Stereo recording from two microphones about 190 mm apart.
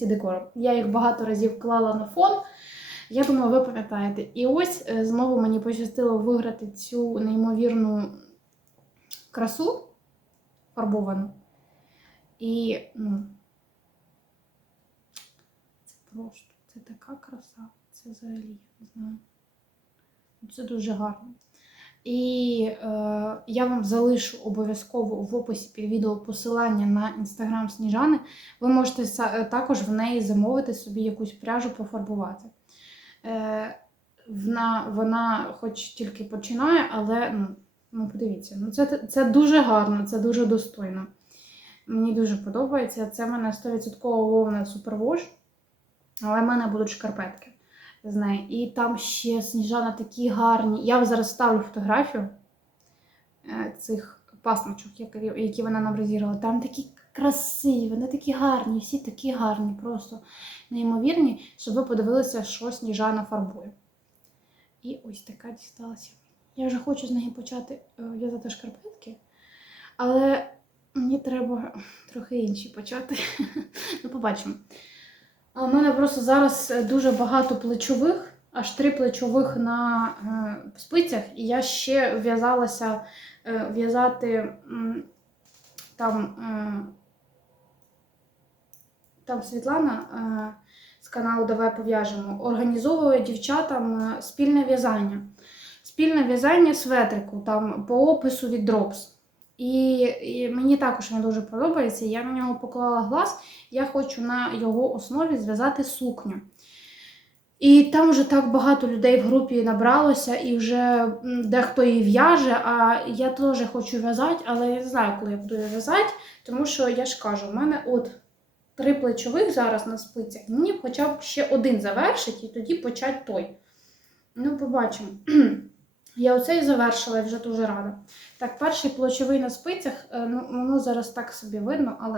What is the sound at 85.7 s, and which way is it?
Speech, centre (ahead or behind).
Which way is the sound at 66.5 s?
5° right (ahead or behind).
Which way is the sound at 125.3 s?
Centre (ahead or behind).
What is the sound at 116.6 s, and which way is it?
Speech, centre (ahead or behind).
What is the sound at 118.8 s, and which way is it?
Speech, centre (ahead or behind).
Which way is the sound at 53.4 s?
5° right (ahead or behind).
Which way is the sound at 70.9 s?
5° right (ahead or behind).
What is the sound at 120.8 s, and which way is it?
Speech, centre (ahead or behind).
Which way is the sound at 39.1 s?
5° right (ahead or behind).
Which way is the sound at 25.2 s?
5° right (ahead or behind).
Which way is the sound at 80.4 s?
Centre (ahead or behind).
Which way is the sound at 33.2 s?
Centre (ahead or behind).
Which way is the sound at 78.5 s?
5° right (ahead or behind).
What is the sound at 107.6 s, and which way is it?
Speech, centre (ahead or behind).